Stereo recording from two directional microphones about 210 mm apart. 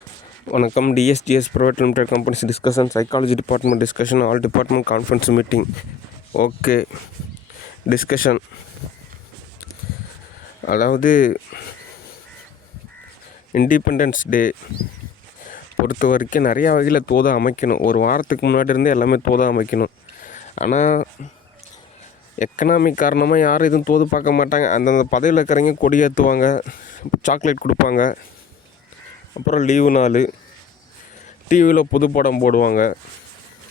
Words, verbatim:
வணக்கம். டிஎஸ்டிஎஸ் private limited companies discussion, psychology department discussion, all department conference meeting. Okay, discussion. அதாவது independence day பொறுத்த வரைக்கும் நிறையா வகையில் தோதா அமைக்கணும். ஒரு வாரத்துக்கு முன்னாடி இருந்தே எல்லாமே தோதா அமைக்கணும். ஆனால் எக்கனாமிக் காரணமாக யாரும் எதுவும் தோது பார்க்க மாட்டாங்க. அந்தந்த பதவியில் இருக்கிறவங்க கொடி ஏற்றுவாங்க, சாக்லேட் கொடுப்பாங்க, அப்புறம் லீவு நாள் டிவியில் புது படம் போடுவாங்க.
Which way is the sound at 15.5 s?
40° left (ahead or behind).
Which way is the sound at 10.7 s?
40° left (ahead or behind).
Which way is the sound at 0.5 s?
35° left (ahead or behind).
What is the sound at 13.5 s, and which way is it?
Speech, 40° left (ahead or behind).